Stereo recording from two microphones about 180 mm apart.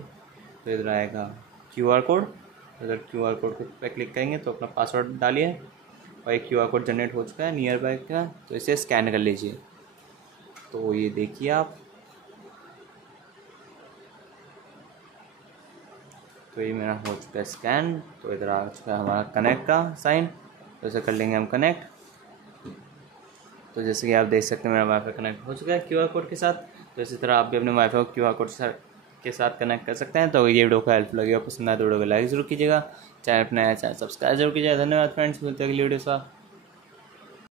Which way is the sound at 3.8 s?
55° right (ahead or behind).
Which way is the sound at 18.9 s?
45° right (ahead or behind).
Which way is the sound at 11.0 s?
50° right (ahead or behind).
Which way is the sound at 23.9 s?
45° right (ahead or behind).